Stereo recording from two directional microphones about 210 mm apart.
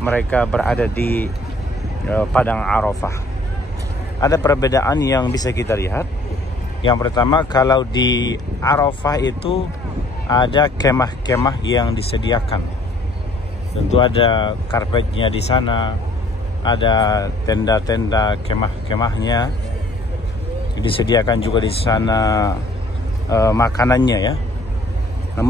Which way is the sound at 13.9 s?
25° left (ahead or behind).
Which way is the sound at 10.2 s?
20° left (ahead or behind).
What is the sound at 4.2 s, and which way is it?
Speech, 15° left (ahead or behind).